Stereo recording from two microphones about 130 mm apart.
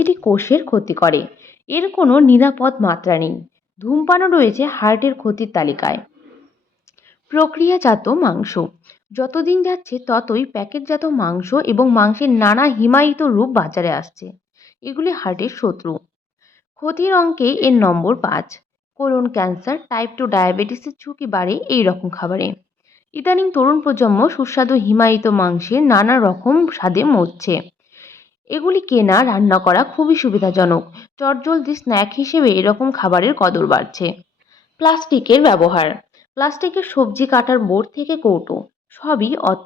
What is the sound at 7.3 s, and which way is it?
A woman's voice, 20° left (ahead or behind).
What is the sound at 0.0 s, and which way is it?
A woman's voice, 15° left (ahead or behind).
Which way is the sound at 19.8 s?
25° left (ahead or behind).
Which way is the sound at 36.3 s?
25° left (ahead or behind).